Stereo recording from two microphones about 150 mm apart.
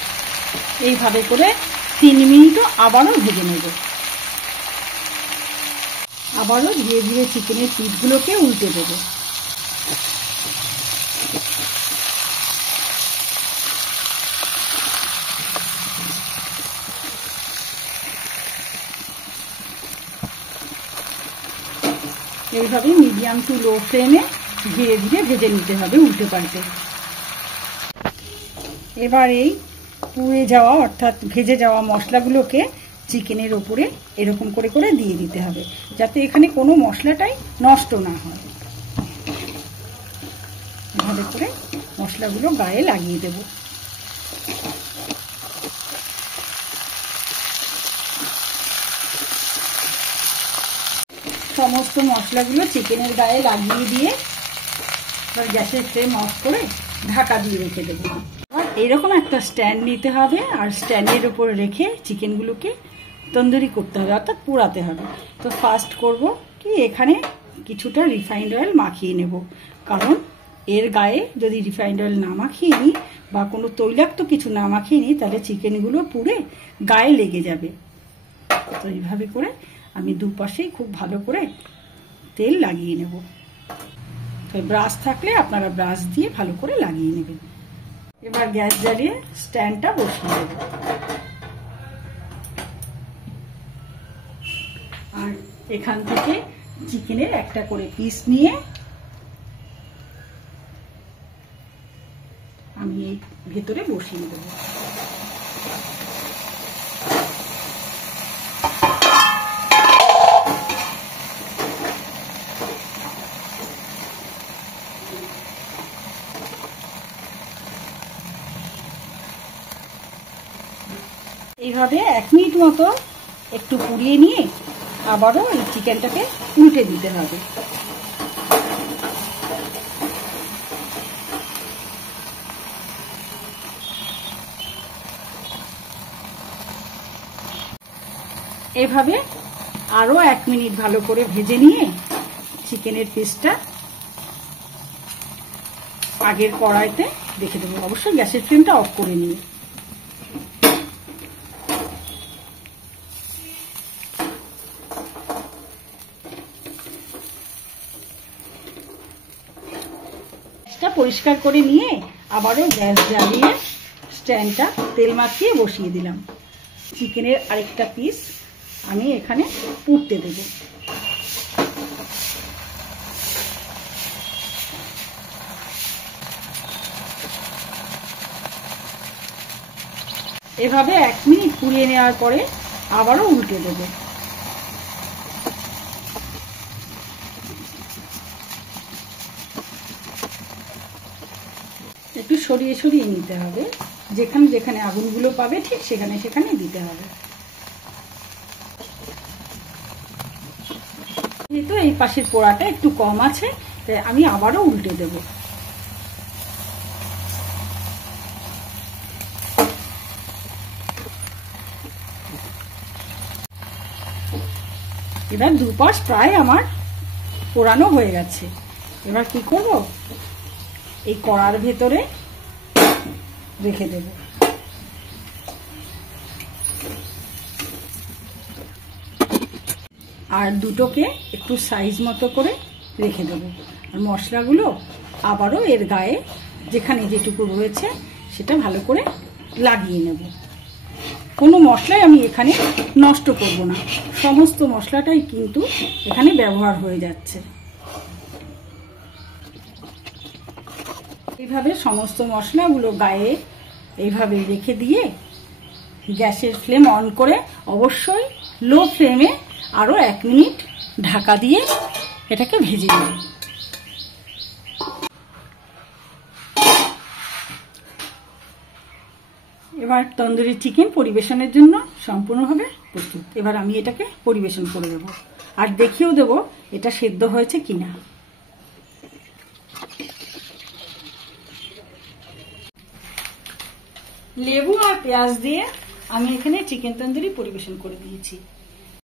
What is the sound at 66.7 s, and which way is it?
Speech, 55° right (ahead or behind).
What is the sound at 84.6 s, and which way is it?
A woman's voice, 55° right (ahead or behind).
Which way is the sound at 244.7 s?
65° right (ahead or behind).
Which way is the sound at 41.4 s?
65° right (ahead or behind).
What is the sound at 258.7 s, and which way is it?
Speech, 70° right (ahead or behind).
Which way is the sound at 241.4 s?
55° right (ahead or behind).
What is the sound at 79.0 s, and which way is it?
A woman's voice, 55° right (ahead or behind).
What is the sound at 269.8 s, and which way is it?
A woman's voice, 60° right (ahead or behind).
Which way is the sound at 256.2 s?
60° right (ahead or behind).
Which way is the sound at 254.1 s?
70° right (ahead or behind).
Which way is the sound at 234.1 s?
65° right (ahead or behind).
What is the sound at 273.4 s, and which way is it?
A woman's voice, 60° right (ahead or behind).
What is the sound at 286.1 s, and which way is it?
Speech, 65° left (ahead or behind).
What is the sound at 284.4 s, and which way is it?
A woman's voice, 55° left (ahead or behind).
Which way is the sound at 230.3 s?
60° right (ahead or behind).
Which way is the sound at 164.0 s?
45° right (ahead or behind).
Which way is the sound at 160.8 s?
40° right (ahead or behind).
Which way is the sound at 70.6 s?
50° right (ahead or behind).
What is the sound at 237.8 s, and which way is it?
Speech, 60° right (ahead or behind).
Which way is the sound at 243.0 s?
65° right (ahead or behind).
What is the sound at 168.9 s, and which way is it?
Speech, 60° right (ahead or behind).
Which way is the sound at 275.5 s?
65° right (ahead or behind).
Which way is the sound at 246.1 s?
75° right (ahead or behind).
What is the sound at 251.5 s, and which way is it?
Speech, 60° right (ahead or behind).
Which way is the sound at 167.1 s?
60° right (ahead or behind).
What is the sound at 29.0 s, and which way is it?
Speech, 70° right (ahead or behind).